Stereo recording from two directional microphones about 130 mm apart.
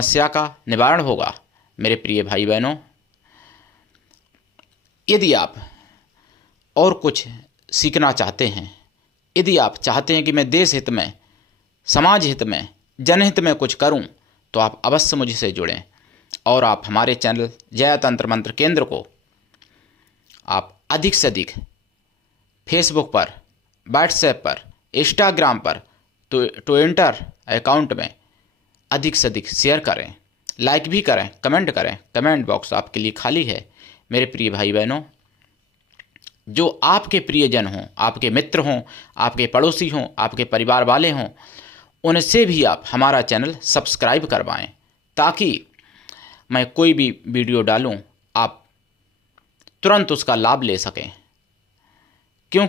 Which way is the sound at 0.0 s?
15° left (ahead or behind).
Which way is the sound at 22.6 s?
20° left (ahead or behind).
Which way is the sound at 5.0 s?
25° left (ahead or behind).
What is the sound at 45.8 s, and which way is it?
Whispering, 5° left (ahead or behind).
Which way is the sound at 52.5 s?
20° left (ahead or behind).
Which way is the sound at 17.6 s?
20° left (ahead or behind).